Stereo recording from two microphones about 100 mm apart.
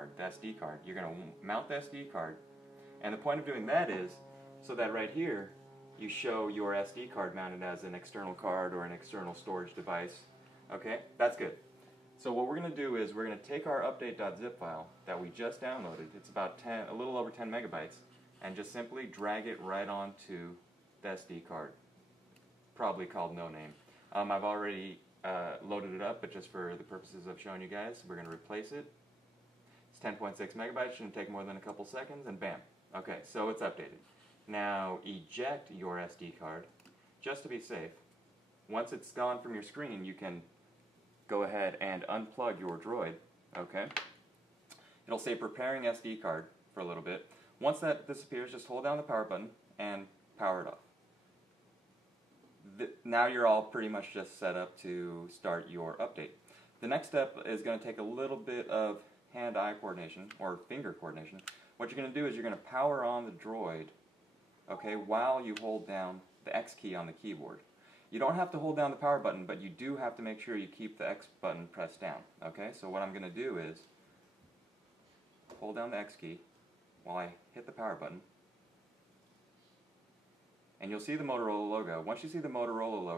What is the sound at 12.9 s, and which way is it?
Speech, 10° right (ahead or behind).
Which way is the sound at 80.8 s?
20° right (ahead or behind).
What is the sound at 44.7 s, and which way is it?
Speech, 20° right (ahead or behind).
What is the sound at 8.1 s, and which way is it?
Speech, 20° right (ahead or behind).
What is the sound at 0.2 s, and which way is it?
Speech, 10° right (ahead or behind).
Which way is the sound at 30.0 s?
15° right (ahead or behind).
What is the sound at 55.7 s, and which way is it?
Speech, 20° right (ahead or behind).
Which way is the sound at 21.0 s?
15° right (ahead or behind).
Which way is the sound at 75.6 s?
20° right (ahead or behind).